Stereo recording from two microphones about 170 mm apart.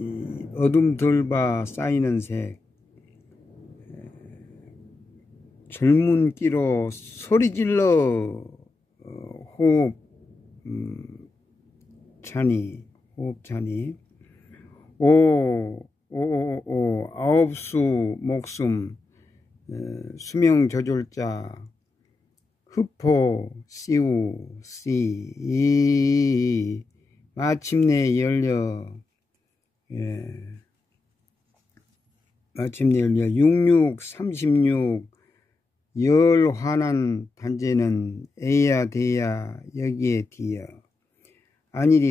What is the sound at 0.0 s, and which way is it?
Speech, 15° left (ahead or behind).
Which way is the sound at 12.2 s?
15° left (ahead or behind).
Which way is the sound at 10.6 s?
15° left (ahead or behind).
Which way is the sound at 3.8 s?
10° left (ahead or behind).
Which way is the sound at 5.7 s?
15° left (ahead or behind).